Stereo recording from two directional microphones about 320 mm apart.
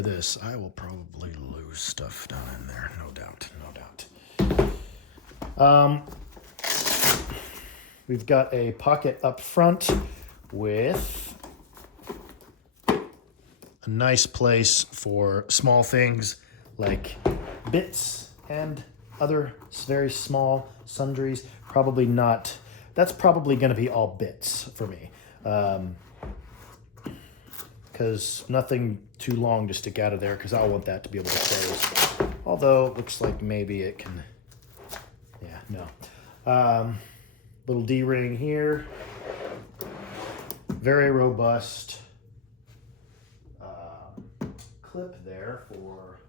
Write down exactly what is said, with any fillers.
This, I will probably lose stuff down in there, no doubt, no doubt. Um, we've got a pocket up front with a nice place for small things like bits and other very small sundries. Probably not, that's probably going to be all bits for me. Um, because nothing too long to stick out of there, because I want that to be able to close. Although it looks like maybe it can, yeah, no. Um, little D-ring here. Very robust uh, clip there for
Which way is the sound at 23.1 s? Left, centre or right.
Left.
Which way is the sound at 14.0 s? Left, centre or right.
Centre.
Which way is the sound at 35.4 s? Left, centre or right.
Left.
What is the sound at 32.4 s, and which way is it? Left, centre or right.
Speech, left.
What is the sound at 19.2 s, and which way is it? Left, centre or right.
Speech, left.